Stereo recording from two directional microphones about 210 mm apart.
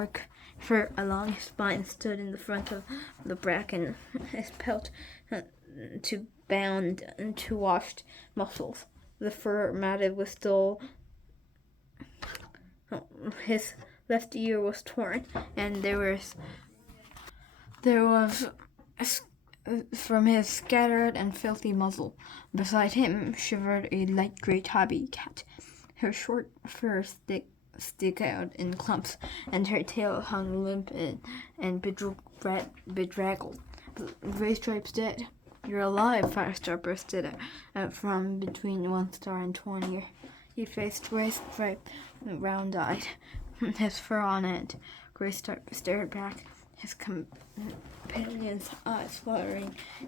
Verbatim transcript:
for along his spine stood in the front of the bracken, his pelt uh, to bound to washed muscles, the fur matted with dull. His left ear was torn, and there was there was from his scattered and filthy muzzle. Beside him shivered a light grey tabby cat. Her short fur stick stick out in clumps, and her tail hung limp and, and bedraggled. Graystripe's dead. You're alive, Firestar bursted out from between one star and twenty. He faced Graystripe, round-eyed, his fur on end. Graystripe stared back, his companion's eyes fluttering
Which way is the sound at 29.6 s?
15° left (ahead or behind).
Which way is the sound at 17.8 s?
45° left (ahead or behind).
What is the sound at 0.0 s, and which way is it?
Speech, 10° left (ahead or behind).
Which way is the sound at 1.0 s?
10° left (ahead or behind).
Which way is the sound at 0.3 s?
Centre (ahead or behind).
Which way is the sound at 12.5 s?
5° left (ahead or behind).